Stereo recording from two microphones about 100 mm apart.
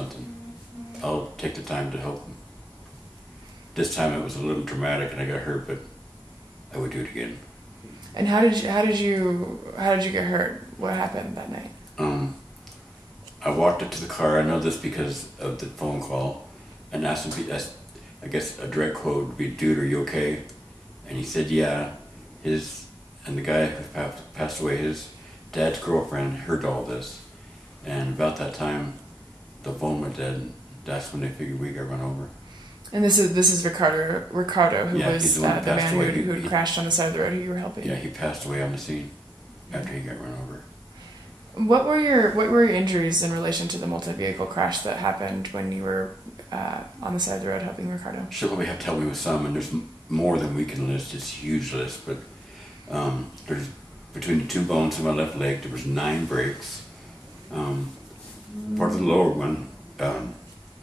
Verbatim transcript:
I'll take the time to help them. This time it was a little dramatic and I got hurt, but I would do it again. And how did you, how did you, how did you get hurt? What happened that night? Um, I walked up to the car. I know this because of the phone call, and asked him, that's, I guess a direct quote would be, "Dude, are you okay?" And he said, "Yeah." His, and the guy who passed away, his dad's girlfriend heard all this. And about that time, the phone went dead. That's when they figured we got run over. And this is this is Ricardo, Ricardo who yeah, was the, uh, the man who, he, who he, crashed on the side of the road who you were helping. Yeah, he passed away on the scene after he got run over. What were your what were your injuries in relation to the multi-vehicle crash that happened when you were uh, on the side of the road helping Ricardo? She'll probably have to help me with some, and there's more than we can list. It's a huge list, but um, there's between the two bones in my left leg, there was nine breaks. Um, part of the lower one. Um,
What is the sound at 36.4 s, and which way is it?
Speech, 45° right (ahead or behind).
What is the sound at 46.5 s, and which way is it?
Speech, 35° right (ahead or behind).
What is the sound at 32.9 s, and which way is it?
Speech, 45° right (ahead or behind).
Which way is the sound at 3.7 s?
Centre (ahead or behind).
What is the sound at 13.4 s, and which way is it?
Speech, centre (ahead or behind).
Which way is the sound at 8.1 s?
45° right (ahead or behind).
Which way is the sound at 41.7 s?
45° right (ahead or behind).